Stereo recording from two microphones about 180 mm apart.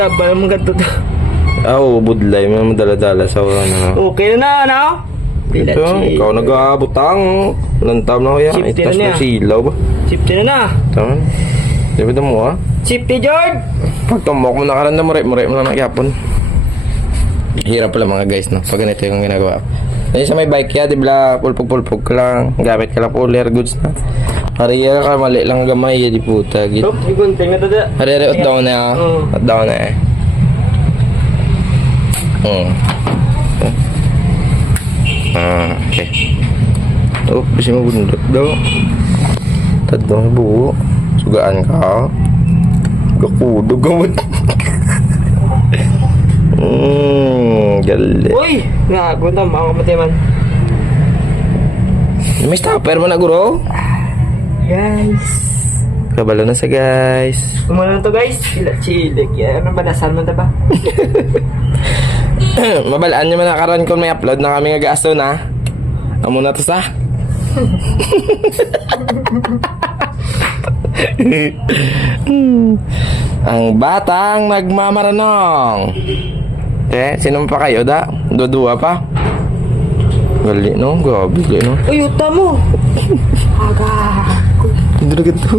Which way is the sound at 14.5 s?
20° right (ahead or behind).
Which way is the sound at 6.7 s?
15° left (ahead or behind).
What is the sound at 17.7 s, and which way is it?
A man's voice, 35° right (ahead or behind).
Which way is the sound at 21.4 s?
20° right (ahead or behind).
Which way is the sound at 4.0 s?
60° right (ahead or behind).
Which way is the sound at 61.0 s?
20° right (ahead or behind).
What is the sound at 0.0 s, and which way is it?
Speech, 60° right (ahead or behind).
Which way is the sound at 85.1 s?
25° right (ahead or behind).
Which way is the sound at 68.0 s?
50° right (ahead or behind).